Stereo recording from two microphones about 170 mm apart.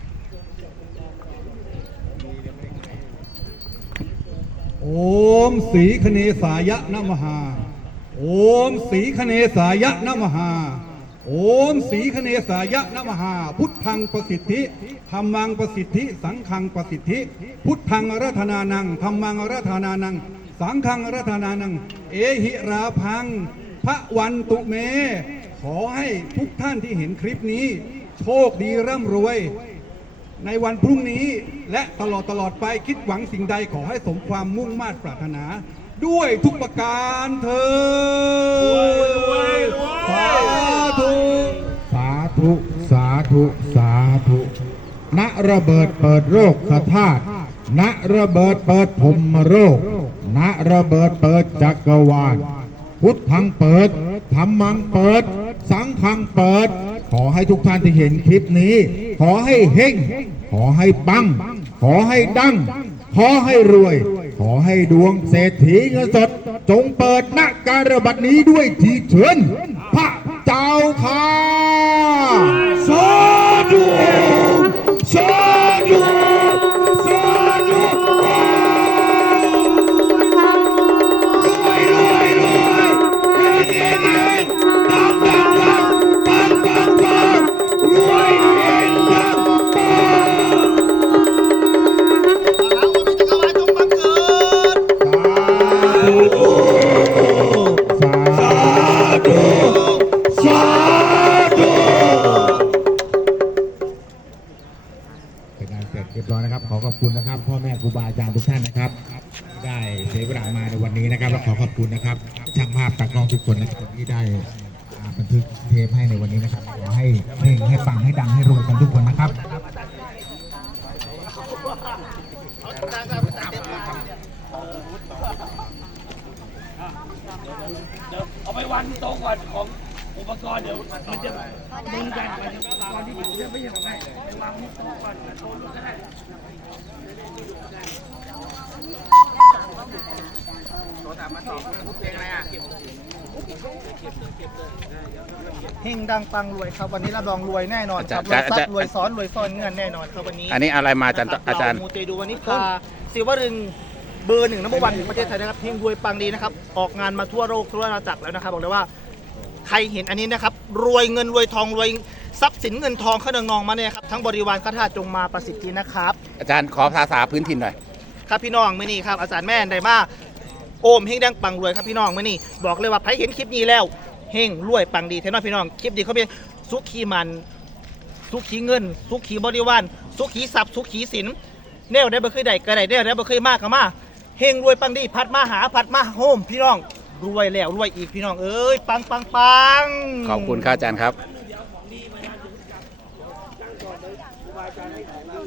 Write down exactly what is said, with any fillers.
โอมสีคเนสายะนะมหาโอมสีคเนสายะนะมหาโอมสีคเนสายะนะมหาพุทธังประสิทธิธัมมังประสิทธิสังฆังประสิทธิพุทธังอาราธนานังธัมมังอาราธนานังสังฆังอาราธนานังเอหิราพังพระวันตุเมขอให้ทุกท่านที่เห็นคลิปนี้โชคดีร่ำรวยในวันพรุ่งนี้และตลอดตลอดไปคิดหวังสิ่งใดขอให้สมความมุ่งมา่ปรารถนาด้วยทุกประการเถิดสาธุสาธุสาธุสาธุณระเบิดเปิดโรคธาตุณระเบิดเปิดพรหมโรคณระเบิดเปิดจักรวาลพุทธังเปิดธัมมังเปิดสังฆังเปิดขอให้ทุกท่านที่เห็นคลิปนี้ขอให้เฮงขอให้ปังขอให้ดังขอให้รวยขอให้ดวงเศรษฐีเงินสดจงเปิดณการบัดนี้ด้วยทีเถิดพระเจ้าค่ะสาธุสาธุสาธุรวยรวยรวยเงินเงินเงินดังดังดังปังปังปังรวยเงินดังปัขอขอบคุณนะครับพ่อแม่ครูบาอาจารย์ทุกท่านนะครับได้เสียเวลามาในวันนี้นะครับและขอขอบคุณนะครับช่างภาพตากล้องทุกคนนะครับที่ได้บันทึกเทปให้ในวันนี้นะครับขอให้เพลงให้ปังให้ดังให้รวยกันทุกคนนะครับเอาไปวางที่โต๊ะก่อนของอุปกรณ์เดี๋ยวมันจะดึงกันมันจะวางที่ผมจะไม่ใช่ของใครไปวางที่โต๊ะก่อนโต๊ะก็ได้โต๊ะถามมาต่อเพลงอะไรอ่ะเฮงดังปังรวยครับวันนี้รับรองรวยแน่นอนครับรวยซัดรวยซ้อนรวยซ้อนเงินแน่นอนครับวันนี้อันนี้อะไรมาอาจารย์อาจารย์มูเตดูวันนี้พาศิวรึงเบอร์หนึ่งนัมเบอร์วันของประเทศไทยนะครับเฮงรวยปังดีนะครับออกงานมาทั่วโลกทั่วอาณาจักรแล้วนะครับบอกเลยว่าใครเห็นอันนี้นะครับรวยเงินรวยทองรวยทรัพย์สินเงินทองเข้าเนืองนองมาเนี่ยครับทั้งบริวารข้าทาสจงมาประสิทธินะครับอาจารย์ขอภาษาพื้นถิ่นหน่อยครับพี่น้องมื่อนี้ครับอาจารย์แม่นได้มาโอมเฮงดังปังรวยครับพี่น้องมื่อนี้บอกเลยว่าใครเห็นคลิปนี้แล้วเฮงรวยปังดีแท้น้อยพี่น้องคลิปดีเขาเป็นสุขีมันสุขีเงินสุขีบริวารสุขีทรัพย์สุขีสินแนวได้บ่เคยได้ก็ได้แนวได้บ่เคยมากก็มาเฮงรวยปังดีพัดมาหาพัดมาโฮมพี่น้องรวยแล้วรวยอีกพี่น้องเอ้ยปังปังปังขอบคุณครับอาจารย์ครับ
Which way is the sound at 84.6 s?
25° left (ahead or behind).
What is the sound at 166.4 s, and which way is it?
Speech, centre (ahead or behind).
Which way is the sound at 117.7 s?
Centre (ahead or behind).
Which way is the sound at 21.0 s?
Centre (ahead or behind).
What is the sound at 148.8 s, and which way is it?
Speech, 15° left (ahead or behind).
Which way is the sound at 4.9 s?
Centre (ahead or behind).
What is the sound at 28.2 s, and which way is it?
A man's voice, centre (ahead or behind).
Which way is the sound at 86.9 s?
5° left (ahead or behind).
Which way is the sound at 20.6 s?
10° right (ahead or behind).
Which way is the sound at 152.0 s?
10° left (ahead or behind).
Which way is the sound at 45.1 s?
5° left (ahead or behind).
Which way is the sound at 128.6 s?
30° left (ahead or behind).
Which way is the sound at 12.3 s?
10° right (ahead or behind).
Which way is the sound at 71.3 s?
5° left (ahead or behind).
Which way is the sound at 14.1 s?
5° left (ahead or behind).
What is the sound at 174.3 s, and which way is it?
A man's voice, 5° left (ahead or behind).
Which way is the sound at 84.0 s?
5° left (ahead or behind).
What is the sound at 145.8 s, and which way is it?
Speech, 15° left (ahead or behind).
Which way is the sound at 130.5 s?
35° left (ahead or behind).